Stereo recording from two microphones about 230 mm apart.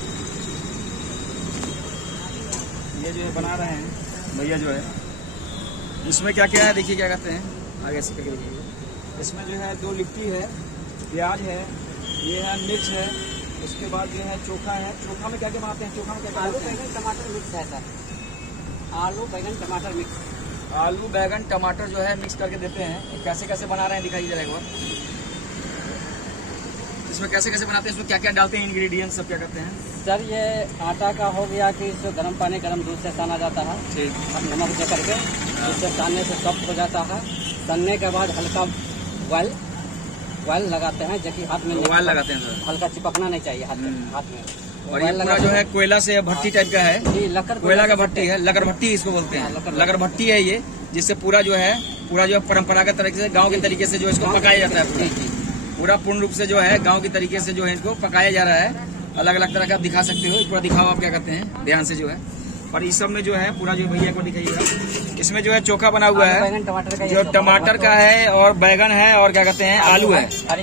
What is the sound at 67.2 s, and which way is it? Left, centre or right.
A man's voice, left.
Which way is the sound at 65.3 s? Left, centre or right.
Left.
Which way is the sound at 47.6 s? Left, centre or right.
Left.